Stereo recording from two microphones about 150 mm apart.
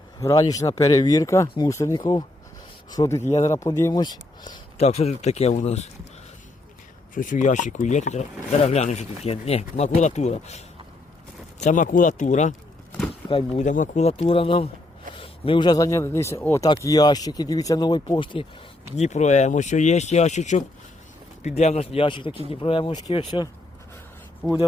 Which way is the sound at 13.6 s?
60° left (ahead or behind).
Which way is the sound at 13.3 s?
40° left (ahead or behind).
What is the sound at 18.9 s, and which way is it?
Speech, 50° left (ahead or behind).